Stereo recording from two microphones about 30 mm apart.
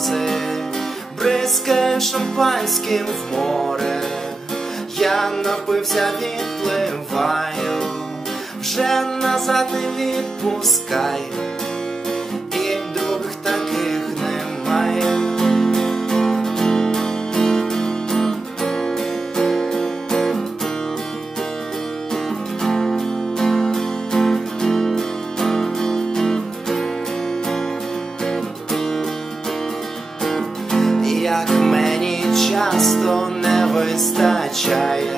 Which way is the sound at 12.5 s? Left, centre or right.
Centre.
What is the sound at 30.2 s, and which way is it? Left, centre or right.
Music, centre.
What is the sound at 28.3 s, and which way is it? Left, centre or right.
Music, centre.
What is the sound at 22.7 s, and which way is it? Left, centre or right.
Music, centre.